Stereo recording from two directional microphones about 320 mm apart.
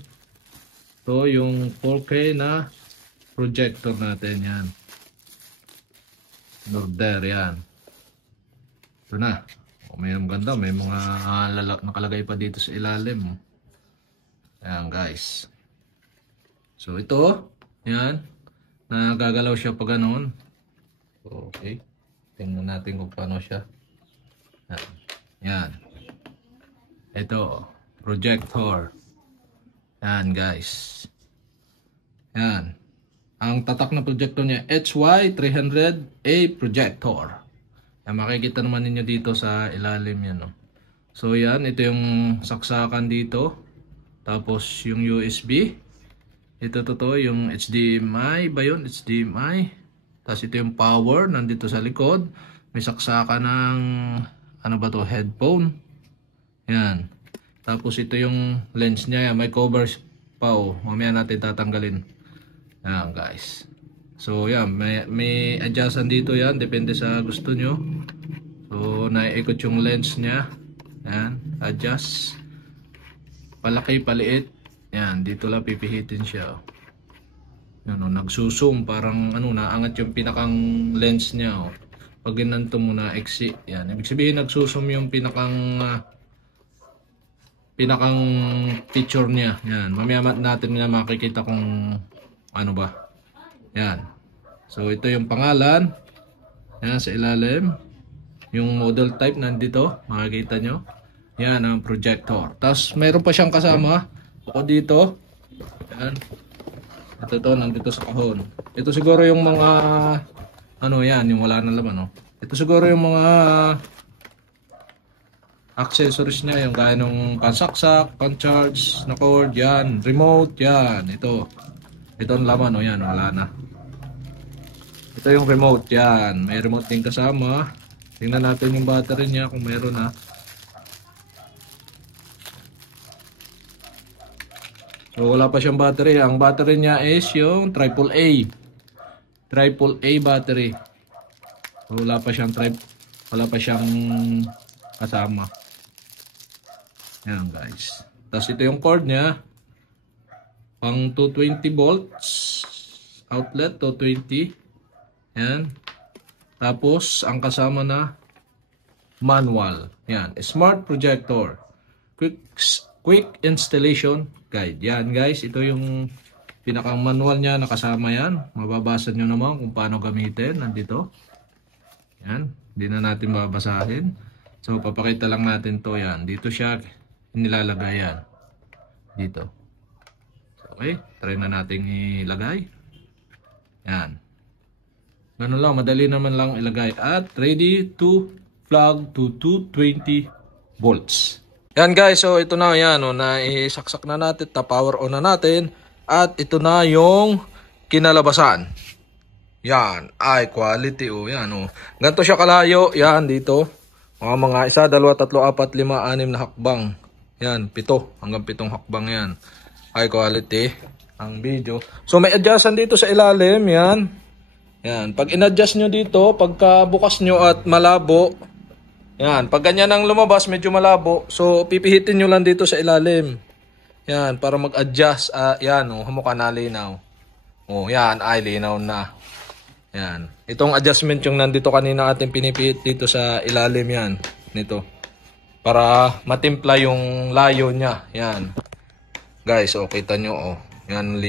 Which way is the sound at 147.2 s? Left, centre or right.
Right.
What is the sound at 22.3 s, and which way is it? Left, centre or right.
Speech, right.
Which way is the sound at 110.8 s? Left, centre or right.
Right.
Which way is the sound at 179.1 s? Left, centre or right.
Right.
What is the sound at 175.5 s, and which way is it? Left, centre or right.
A man's voice, right.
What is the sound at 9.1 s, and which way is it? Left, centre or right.
Speech, right.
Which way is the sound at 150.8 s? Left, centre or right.
Right.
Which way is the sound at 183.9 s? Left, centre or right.
Right.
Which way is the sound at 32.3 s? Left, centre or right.
Right.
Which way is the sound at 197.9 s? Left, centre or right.
Centre.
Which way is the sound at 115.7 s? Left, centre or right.
Right.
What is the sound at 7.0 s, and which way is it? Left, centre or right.
Speech, right.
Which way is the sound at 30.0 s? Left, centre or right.
Right.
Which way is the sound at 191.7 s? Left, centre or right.
Centre.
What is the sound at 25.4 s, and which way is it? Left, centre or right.
Speech, right.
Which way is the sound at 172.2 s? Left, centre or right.
Right.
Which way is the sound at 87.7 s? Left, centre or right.
Right.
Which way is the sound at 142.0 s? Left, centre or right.
Right.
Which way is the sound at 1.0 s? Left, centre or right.
Right.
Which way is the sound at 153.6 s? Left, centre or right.
Right.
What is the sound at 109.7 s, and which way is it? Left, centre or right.
Typing, right.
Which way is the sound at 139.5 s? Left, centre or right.
Right.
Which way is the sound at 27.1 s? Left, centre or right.
Right.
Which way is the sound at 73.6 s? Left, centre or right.
Right.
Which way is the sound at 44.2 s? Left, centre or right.
Right.